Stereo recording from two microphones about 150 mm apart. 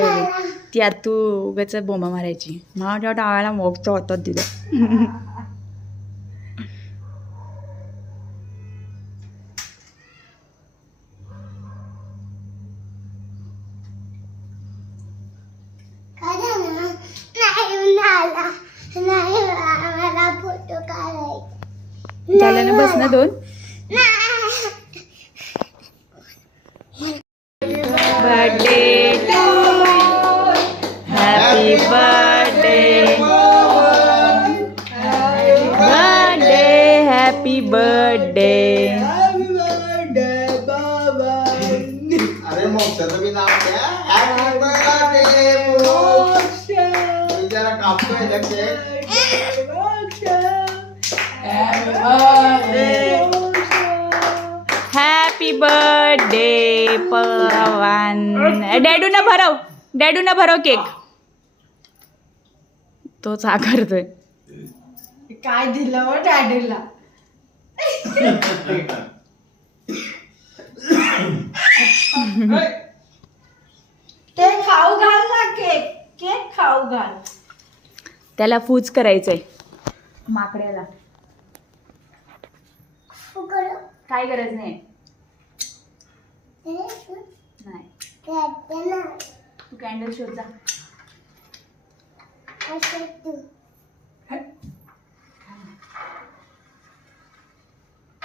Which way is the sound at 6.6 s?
5° left (ahead or behind).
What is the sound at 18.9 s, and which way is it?
Babbling, 20° right (ahead or behind).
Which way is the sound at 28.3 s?
10° left (ahead or behind).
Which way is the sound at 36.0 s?
10° left (ahead or behind).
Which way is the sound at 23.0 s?
20° left (ahead or behind).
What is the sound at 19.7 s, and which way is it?
Child singing, 20° right (ahead or behind).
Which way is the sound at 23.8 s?
10° right (ahead or behind).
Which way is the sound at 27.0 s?
35° left (ahead or behind).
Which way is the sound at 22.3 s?
5° right (ahead or behind).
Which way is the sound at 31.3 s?
10° left (ahead or behind).